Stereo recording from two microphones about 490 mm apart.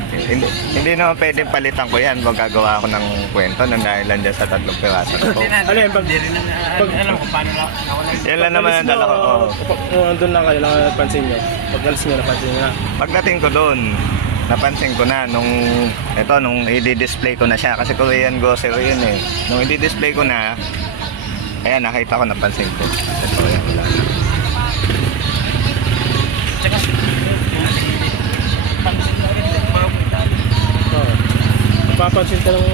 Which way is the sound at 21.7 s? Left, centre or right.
Left.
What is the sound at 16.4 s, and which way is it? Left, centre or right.
Speech, left.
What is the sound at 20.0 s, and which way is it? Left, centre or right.
Speech, left.